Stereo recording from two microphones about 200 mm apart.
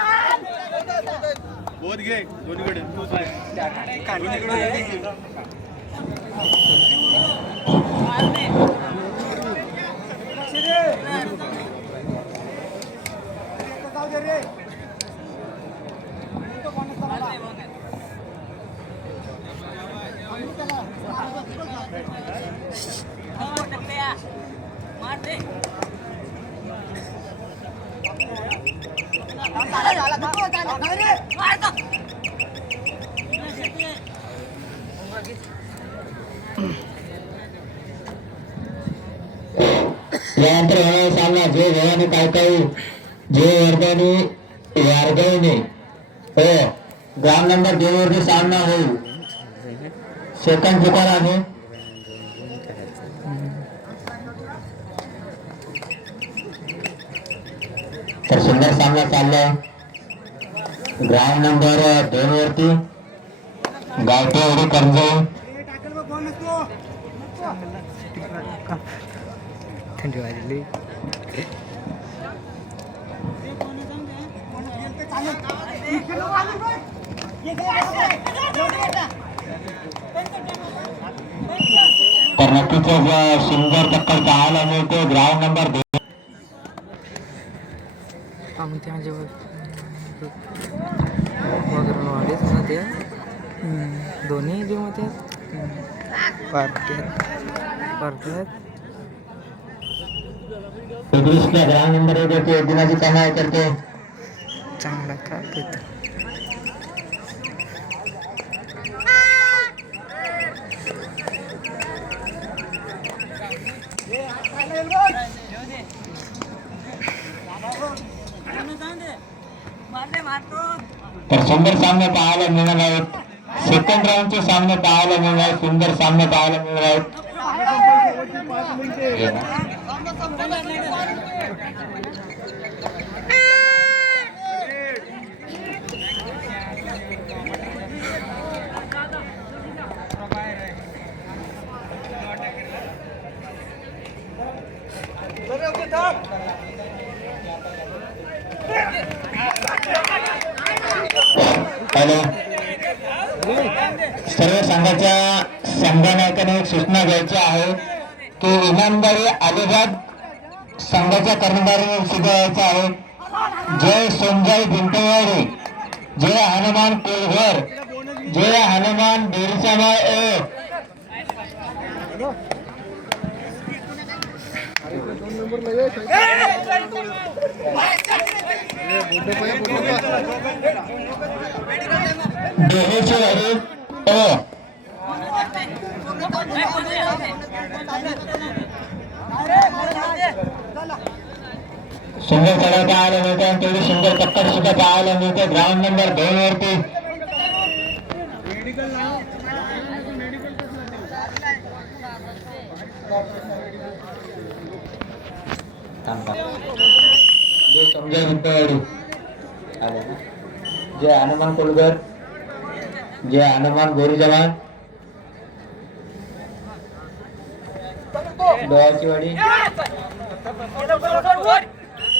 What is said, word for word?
बोध घे दोन्हीकडे सामना जो भवानी कायकाऊ जो वर्गानी वारगावने हो ग्राम नंबर दो वर सामना हो सेकंड पुकार आहे तर सुंदर सामना चालला ग्राम नंबर दोन वरती गावठेवाडी कर्जई थंडी वाजली तर नक्कीच सुंदर टक्कर पाहायला मिळते ग्राउंड नंबर दोन दोन्ही मध्ये पार्टी पार्टी ग्राउंड नंबर एक वरती दिनाची कमाई करते चांगला काय तर सुंदर सामने पाहायला मिळणार आहेत सेकंड राऊंडचे सामने पाहायला मिळणार आहेत सुंदर सामने पाहायला मिळणार आहेत हॅलो सर्व संघाच्या संघनायकाने एक सूचना द्यायची आहे की इनामदारी अलिबाग संघाच्या कर्मचाऱ्यांना सुद्धा यायचं आहे जय सोनजाई भिंतवाडी जय हनुमान कोलघर जय हनुमान बेरसामाळ ए बेहेचवाडी ओ सुंदर चढा पाहायला मिळते आणि तेवढी सुंदर टक्कर सुद्धा पाहायला मिळते ग्राउंड नंबर दोन वरती जय भिंतवाडी जय हनुमान कोलघर जय हनुमान गोरी जवान डोळाची वाडी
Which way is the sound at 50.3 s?
45° left (ahead or behind).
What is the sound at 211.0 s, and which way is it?
A man's voice, 60° left (ahead or behind).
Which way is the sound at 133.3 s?
60° left (ahead or behind).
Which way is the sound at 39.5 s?
65° left (ahead or behind).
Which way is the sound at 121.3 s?
55° left (ahead or behind).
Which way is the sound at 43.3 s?
65° left (ahead or behind).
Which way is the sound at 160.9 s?
50° left (ahead or behind).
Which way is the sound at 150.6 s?
30° left (ahead or behind).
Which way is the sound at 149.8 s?
55° left (ahead or behind).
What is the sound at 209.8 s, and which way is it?
Chatter, 55° left (ahead or behind).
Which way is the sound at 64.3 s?
50° left (ahead or behind).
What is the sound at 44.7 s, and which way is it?
Guitar, 65° left (ahead or behind).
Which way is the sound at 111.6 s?
60° left (ahead or behind).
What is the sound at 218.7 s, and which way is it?
A man's voice, 60° left (ahead or behind).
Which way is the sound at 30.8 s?
15° left (ahead or behind).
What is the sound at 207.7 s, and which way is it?
Speech, 60° left (ahead or behind).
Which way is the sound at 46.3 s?
65° left (ahead or behind).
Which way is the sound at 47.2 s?
55° left (ahead or behind).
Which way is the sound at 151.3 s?
45° left (ahead or behind).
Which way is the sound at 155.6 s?
90° left.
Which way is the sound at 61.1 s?
50° left (ahead or behind).